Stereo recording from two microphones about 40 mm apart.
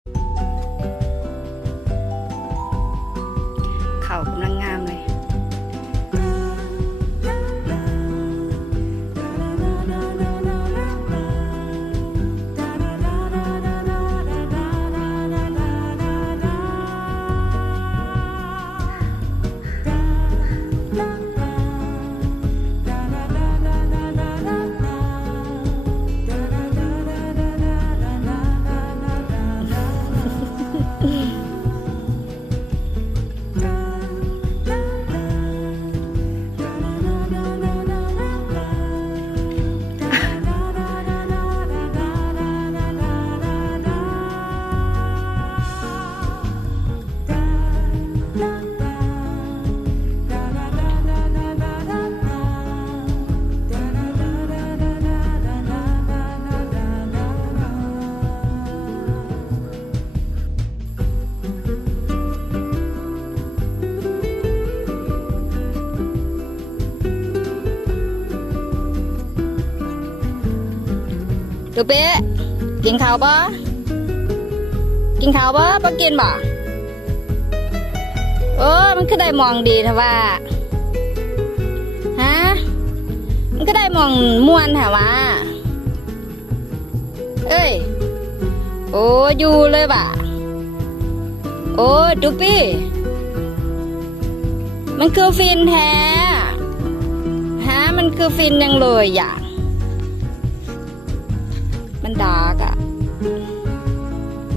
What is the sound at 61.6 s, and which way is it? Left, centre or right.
Music, centre.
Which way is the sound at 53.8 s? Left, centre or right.
Centre.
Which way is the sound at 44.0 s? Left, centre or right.
Centre.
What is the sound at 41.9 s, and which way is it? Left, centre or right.
Music, centre.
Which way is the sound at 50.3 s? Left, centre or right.
Right.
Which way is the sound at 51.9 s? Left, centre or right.
Centre.